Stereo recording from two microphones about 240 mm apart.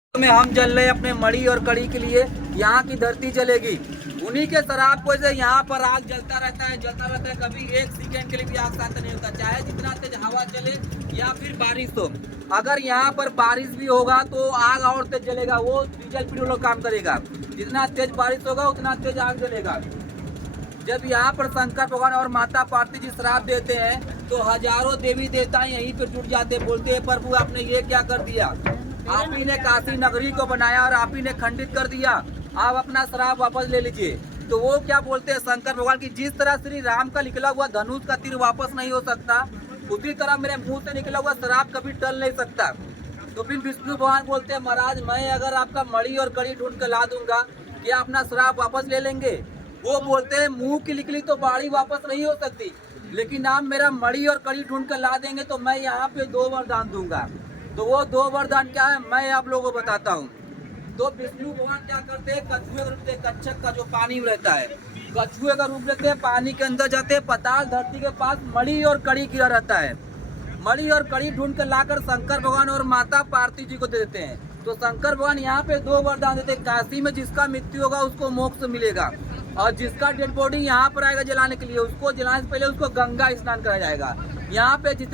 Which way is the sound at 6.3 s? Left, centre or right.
Left.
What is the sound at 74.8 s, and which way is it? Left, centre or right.
A man's voice, centre.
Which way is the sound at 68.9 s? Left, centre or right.
Centre.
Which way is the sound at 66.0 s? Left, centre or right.
Right.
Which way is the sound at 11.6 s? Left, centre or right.
Left.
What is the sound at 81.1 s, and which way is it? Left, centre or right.
Speech, centre.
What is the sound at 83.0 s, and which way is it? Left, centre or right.
A man's voice, centre.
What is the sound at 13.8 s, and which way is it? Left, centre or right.
Speech, centre.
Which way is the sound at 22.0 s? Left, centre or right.
Centre.